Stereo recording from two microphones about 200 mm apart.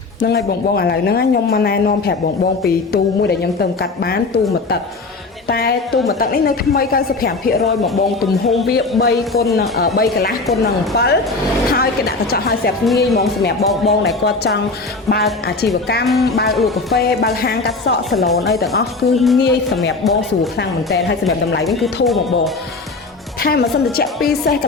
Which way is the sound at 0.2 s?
50° left (ahead or behind).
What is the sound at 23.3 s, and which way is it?
Speech, 50° left (ahead or behind).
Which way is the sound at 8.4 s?
Centre (ahead or behind).